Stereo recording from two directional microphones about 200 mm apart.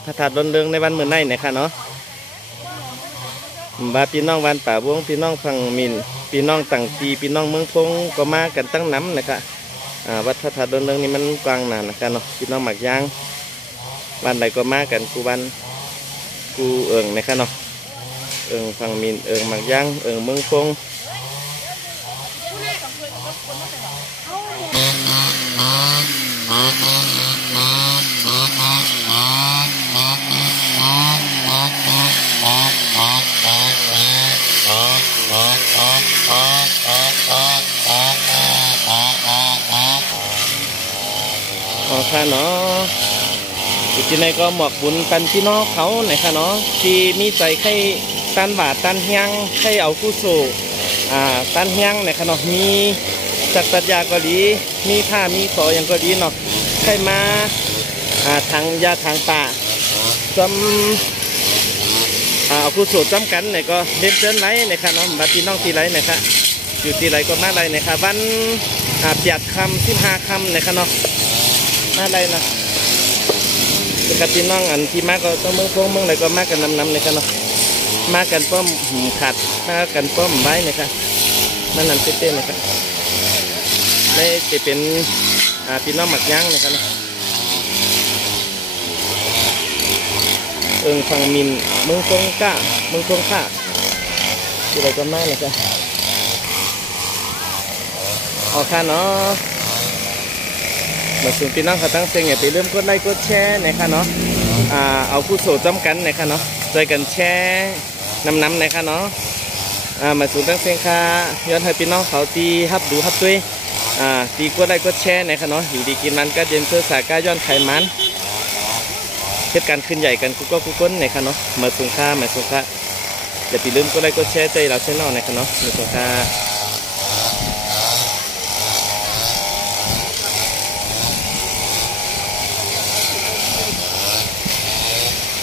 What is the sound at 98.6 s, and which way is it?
Speech, 5° right (ahead or behind).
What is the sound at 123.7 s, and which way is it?
Speech, 5° right (ahead or behind).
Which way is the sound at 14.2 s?
5° right (ahead or behind).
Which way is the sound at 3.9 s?
5° right (ahead or behind).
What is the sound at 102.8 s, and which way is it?
Speech, 15° right (ahead or behind).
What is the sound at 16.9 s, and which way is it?
Speech, 5° right (ahead or behind).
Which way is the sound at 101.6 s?
5° right (ahead or behind).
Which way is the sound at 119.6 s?
Centre (ahead or behind).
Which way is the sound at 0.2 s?
5° right (ahead or behind).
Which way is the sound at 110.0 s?
Centre (ahead or behind).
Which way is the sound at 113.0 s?
5° right (ahead or behind).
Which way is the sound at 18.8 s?
5° right (ahead or behind).